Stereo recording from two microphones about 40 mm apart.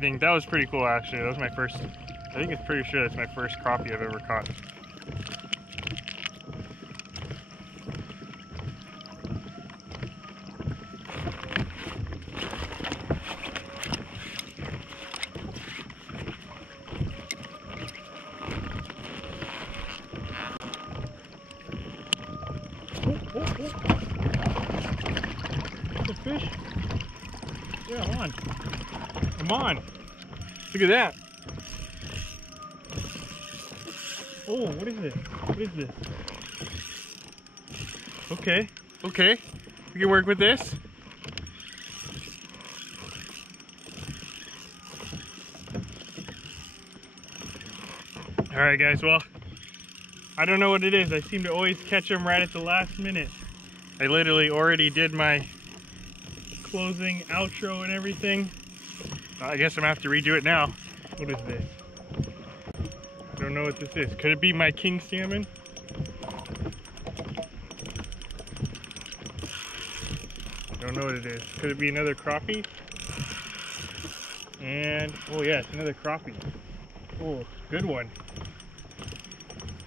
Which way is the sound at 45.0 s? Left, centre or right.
Right.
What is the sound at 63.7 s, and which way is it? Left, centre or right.
Speech, right.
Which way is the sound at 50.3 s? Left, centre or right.
Right.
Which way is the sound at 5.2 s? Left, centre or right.
Right.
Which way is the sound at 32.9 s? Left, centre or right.
Right.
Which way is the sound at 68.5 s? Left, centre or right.
Right.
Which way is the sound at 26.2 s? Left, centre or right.
Right.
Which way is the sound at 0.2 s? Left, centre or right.
Right.